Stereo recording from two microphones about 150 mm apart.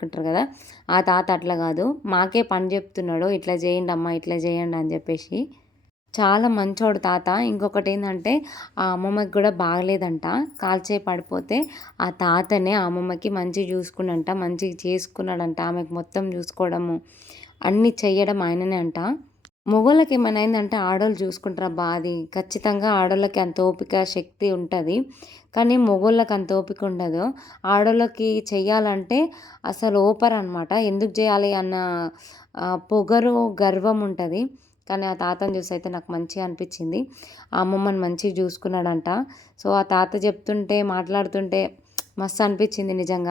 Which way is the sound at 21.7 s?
25° left (ahead or behind).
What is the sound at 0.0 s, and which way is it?
A woman's voice, 30° left (ahead or behind).